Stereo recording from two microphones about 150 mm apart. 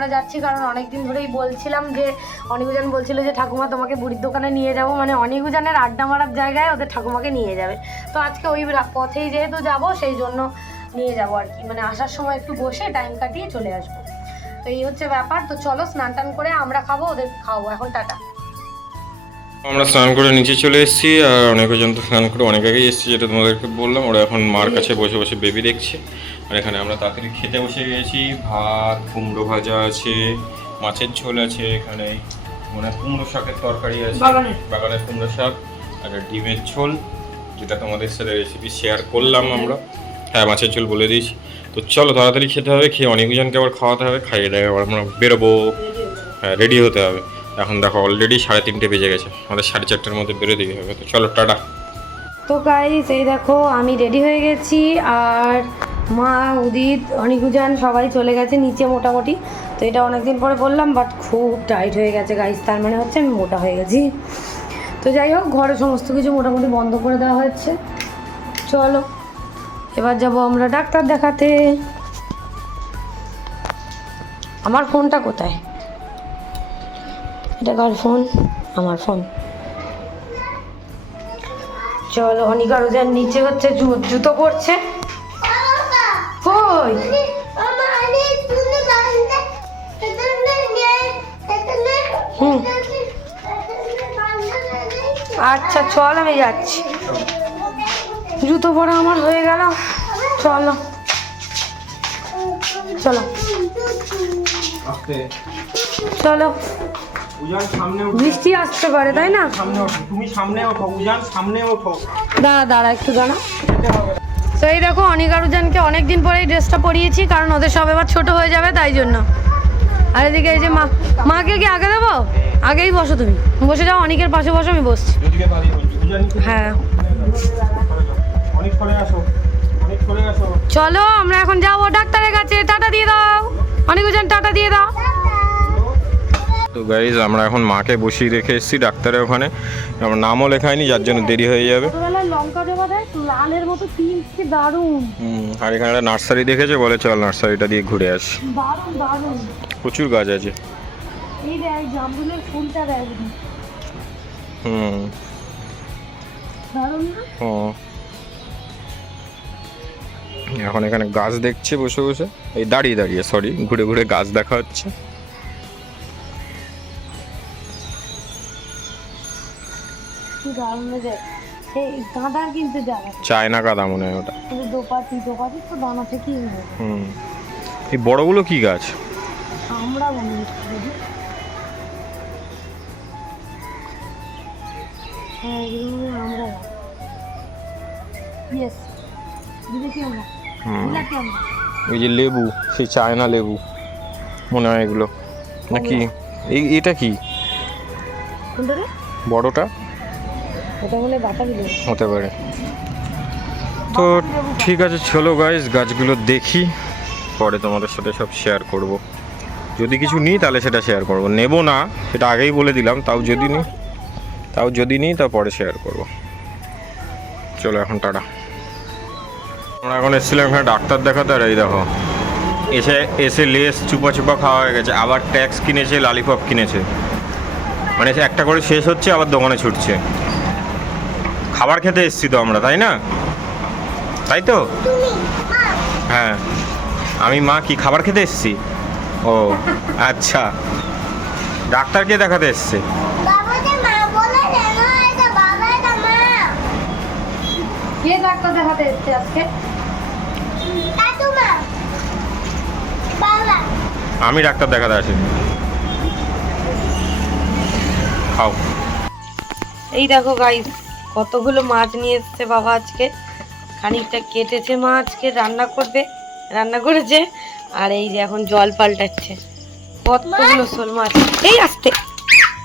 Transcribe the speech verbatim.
যাচ্ছি কারণ অনেকদিন ধরেই বলছিলাম যে অনিকুজান বলছিল যে ঠাকুমা তোমাকে বুড়ির দোকানে নিয়ে যাব, মানে অনিকুজানের আড্ডা মারার জায়গায় ওদের ঠাকুমাকে নিয়ে যাবে। তো আজকে ওই পথেই যেহেতু যাব সেই জন্য নিয়ে যাব আর কি, মানে আসার সময় একটু বসে টাইম কাটিয়ে চলে আসবো। তো এই হচ্ছে ব্যাপার। তো চলো স্নান টান করে আমরা খাবো, ওদের খাবো এখন। টাটা। আমরা স্নান করে নিচে চলে এসেছি আর অনেকজন তো স্নান করে অনেক আগেই এসেছি, যেটা তোমাদেরকে বললাম। ওরা এখন মার কাছে বসে বসে বেবি দেখছে। আর এখানে আমরা তাড়াতাড়ি খেতে বসে গেছি। ভাত, কুমড়ো ভাজা আছে, মাছের ঝোল আছে, এখানে মানে কুমড়ো শাকের তরকারি আছে, বাগানের কুমড়ো শাক, আর ডিমের ঝোল, যেটা তোমাদের সাথে রেসিপি শেয়ার করলাম আমরা। হ্যাঁ, মাছের ঝোল বলে দিয়েছি। তো চলো তাড়াতাড়ি খেতে হবে, খেয়ে অনেকজনকে আবার খাওয়াতে হবে, খাইয়ে দেয় আবার আমরা বেরোবো। হ্যাঁ, রেডি হতে হবে। এখন দেখো অলরেডি সাড়ে তিনটে বেজে গেছে, আমাদের সাড়ে চারটের মধ্যে বেরোতে হবে। তো চলো টাটা। তো গাইস এই দেখো আমি রেডি হয়ে গেছি আর মা, উদিত, অনিকুজান সবাই চলে গেছে নিচে মোটামুটি। তো এটা অনেকদিন পরে বললাম, বাট খুব টাইট হয়ে গেছে গাইস, তার মানে হচ্ছে আমি মোটা হয়ে গেছি। তো যাই হোক, ঘরে সমস্ত কিছু মোটামুটি বন্ধ করে দেওয়া হয়েছে। চলো এবার যাব আমরা ডাক্তার দেখাতে। আমার ফোনটা কোথায়? এটা কার ফোন? আমার ফোন। চলো, অনিকার ওদের নিচে হচ্ছে জুতো পরছে। কই হুম আচ্ছা চল আমি যাচ্ছি। জুতো পরা আমার হয়ে গেল। চলো চলো চলো। বৃষ্টি আসতে পারে তাই না? তুমি সামনে ওঠো উজান, সামনে ওঠো। দাঁড়া দাঁড়া একটু দাঁড়া। তো এই দেখো অনিকার উজানকে অনেকদিন পরেই ড্রেসটা পরিয়েছি, কারণ ওদের সব এবার ছোট হয়ে যাবে তাই জন্য। আর এদিকে এই যে মা, মাকে কি আগে দেবো? আগেই বসো, তুমি বসে যাও, অনিকের পাশে বসো, আমি বসছি। হ্যাঁ চলো আমরা এখন যাবো ডাক্তারের কাছে। টাটা দিয়ে দাও অনিকুজান, টাটা দিয়ে দাও। তো গাইজ আমরা এখন মাকে বসিয়ে রেখে এসেছি ডাক্তারের ওখানে। আমার নামও লেখায়নি, যার জন্য দেরি হয়ে যাবে। লঙ্কা দেওয়া দেয় লালের মতো, কি দারুণ। হুম আর এখানে একটা নার্সারি দেখেছে, বলে চল নার্সারিটা দিয়ে ঘুরে আসি। দারুণ দারুণ, প্রচুর গাছ আছে। এই দেখ জামরুলের ফুলটা দেখ। হুম দারুণ না? হ্যাঁ এখন এখানে গাছ দেখছে বসে বসে, এই দাঁড়িয়ে দাঁড়িয়ে সরি ঘুরে ঘুরে গাছ দেখা হচ্ছে। চায়না কাদা মনে হয় ওটা। দোপাটি, দোপাটি তো দানা থেকেই হয়। হুম এই বড়গুলো কি গাছ? আমরা মনে হচ্ছে হ্যাঁ এগুলো আমরা ইয়েস দেখি আমরা। হুম ওই যে লেবু, সেই চায়না লেবু মনে হয় এগুলো নাকি? এই এটা কি কোনটা রে? বড়টা ওটা বলে বাতাবি লেবু হতে পারে। তো ঠিক আছে চলো গাইস গাছগুলো দেখি, পরে তোমাদের সাথে সব শেয়ার করব। যদি কিছু নিই তাহলে সেটা শেয়ার করব, নেব না সেটা আগেই বলে দিলাম। তাও যদি নিই তাও যদি নিই তা পরে শেয়ার করব। চলো এখন টাটা। আমরা এখন এসেছিলাম এখানে ডাক্তার দেখাতে, আর এই দেখো এসে এসে লেস চুপা চুপা খাওয়া হয়ে গেছে, আবার ট্যাক্স কিনেছে, লালিপপ কিনেছে, মানে একটা করে শেষ হচ্ছে আবার দোকানে ছুটছে। খাবার খেতে এসেছি তো আমরা, তাই না? তাই তো হ্যাঁ আমি মা কি খাবার খেতে এসেছি? ও আচ্ছা, ডাক্তারকে দেখাতে এসছে। কে ডাক্তার দেখাতে এসছে আজকে? আমি ডাক্তার দেখাতে আসিনি। খাও। এই দেখো গাইস কতগুলো মাছ নিয়ে এসছে বাবা আজকে। খানিকটা কেটেছে মা, আজকে রান্না করবে, রান্না করেছে। আর এই যে এখন জল পাল্টাচ্ছে, কতগুলো শোল মাছ। এই আসতে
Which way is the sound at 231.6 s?
10° left (ahead or behind).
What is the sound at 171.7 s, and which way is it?
Speech, 5° left (ahead or behind).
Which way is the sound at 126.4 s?
Centre (ahead or behind).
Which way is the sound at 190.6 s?
15° left (ahead or behind).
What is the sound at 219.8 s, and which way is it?
Speech, 5° left (ahead or behind).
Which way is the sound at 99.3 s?
15° left (ahead or behind).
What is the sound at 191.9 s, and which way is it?
Fowl, 30° left (ahead or behind).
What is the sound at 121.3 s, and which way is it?
Speech, centre (ahead or behind).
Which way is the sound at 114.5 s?
5° right (ahead or behind).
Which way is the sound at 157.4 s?
Centre (ahead or behind).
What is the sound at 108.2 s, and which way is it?
Speech, 10° right (ahead or behind).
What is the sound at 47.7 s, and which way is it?
A woman's voice, 15° left (ahead or behind).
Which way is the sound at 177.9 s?
5° left (ahead or behind).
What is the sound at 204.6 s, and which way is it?
Speech, 35° left (ahead or behind).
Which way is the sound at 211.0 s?
10° left (ahead or behind).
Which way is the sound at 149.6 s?
Centre (ahead or behind).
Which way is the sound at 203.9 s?
15° left (ahead or behind).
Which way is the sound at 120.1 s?
15° right (ahead or behind).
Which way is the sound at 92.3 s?
35° left (ahead or behind).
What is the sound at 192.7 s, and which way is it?
Speech, 30° left (ahead or behind).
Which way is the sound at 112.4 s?
40° right (ahead or behind).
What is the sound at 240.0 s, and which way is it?
Speech, 5° left (ahead or behind).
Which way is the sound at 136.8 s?
Centre (ahead or behind).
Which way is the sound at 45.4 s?
5° left (ahead or behind).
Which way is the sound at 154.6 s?
5° right (ahead or behind).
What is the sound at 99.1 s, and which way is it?
Music, 35° left (ahead or behind).